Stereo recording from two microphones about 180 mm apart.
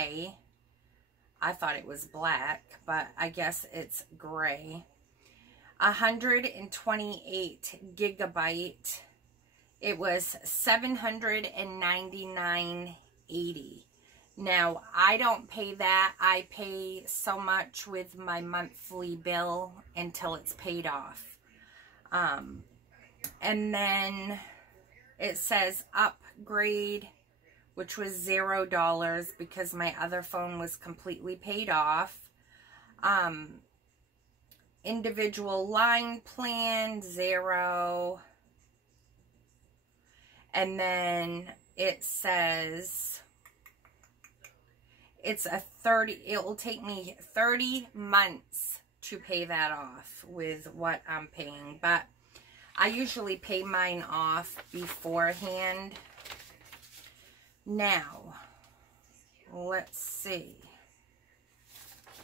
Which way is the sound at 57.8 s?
15° right (ahead or behind).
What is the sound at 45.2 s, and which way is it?
Speech, 15° right (ahead or behind).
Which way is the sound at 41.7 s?
10° right (ahead or behind).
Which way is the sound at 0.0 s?
15° right (ahead or behind).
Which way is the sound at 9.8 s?
15° right (ahead or behind).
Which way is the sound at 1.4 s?
15° right (ahead or behind).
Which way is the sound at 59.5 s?
15° right (ahead or behind).